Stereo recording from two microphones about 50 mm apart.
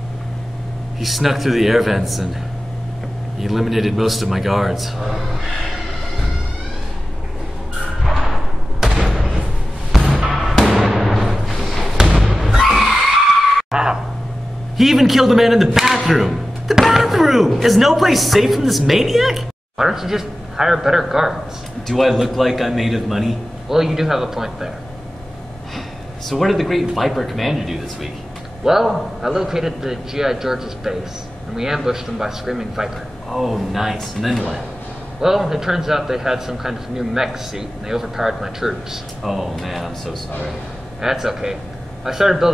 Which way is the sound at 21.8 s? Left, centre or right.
Centre.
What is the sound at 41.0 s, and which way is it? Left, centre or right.
A man's voice, centre.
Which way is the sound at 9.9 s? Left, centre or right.
Centre.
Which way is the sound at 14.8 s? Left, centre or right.
Centre.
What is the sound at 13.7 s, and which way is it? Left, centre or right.
Vehicle, centre.